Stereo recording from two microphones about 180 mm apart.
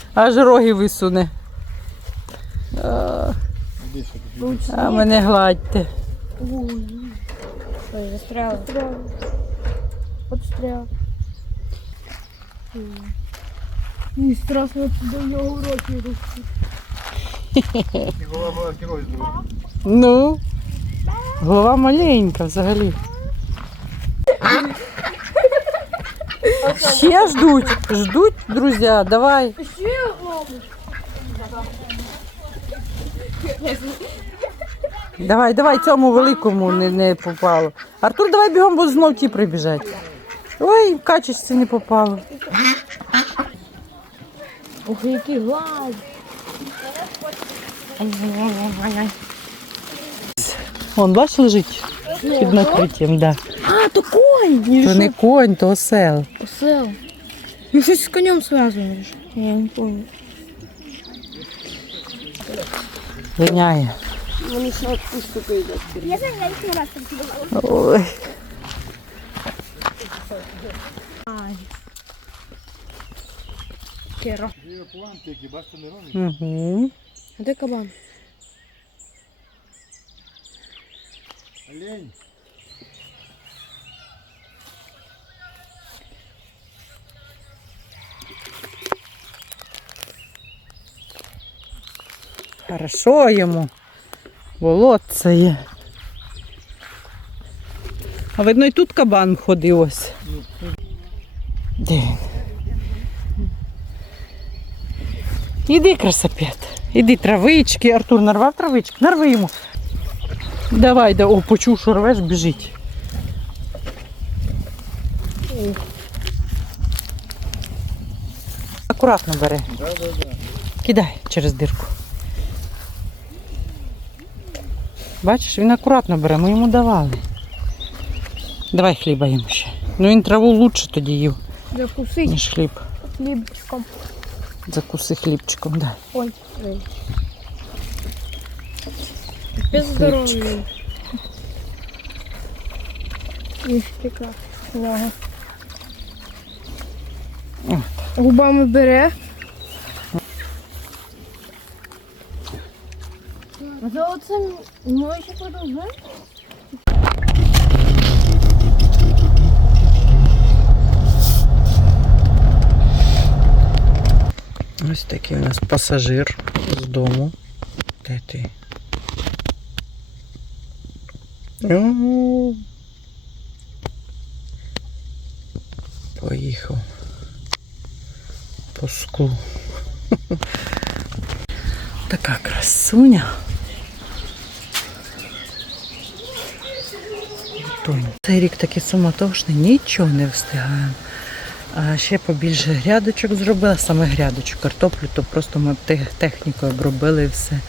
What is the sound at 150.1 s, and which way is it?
Chicken, 20° left (ahead or behind).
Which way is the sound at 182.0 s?
5° left (ahead or behind).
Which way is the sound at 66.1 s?
50° left (ahead or behind).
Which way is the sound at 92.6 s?
10° left (ahead or behind).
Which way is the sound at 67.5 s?
15° left (ahead or behind).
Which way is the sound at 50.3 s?
15° left (ahead or behind).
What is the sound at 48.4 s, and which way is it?
Speech, 50° right (ahead or behind).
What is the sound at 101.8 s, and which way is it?
Speech, 20° left (ahead or behind).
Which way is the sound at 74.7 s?
55° right (ahead or behind).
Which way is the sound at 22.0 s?
15° left (ahead or behind).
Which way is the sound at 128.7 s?
5° right (ahead or behind).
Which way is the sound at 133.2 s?
25° left (ahead or behind).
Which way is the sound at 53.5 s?
80° left.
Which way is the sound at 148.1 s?
50° left (ahead or behind).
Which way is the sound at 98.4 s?
45° left (ahead or behind).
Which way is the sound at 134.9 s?
20° left (ahead or behind).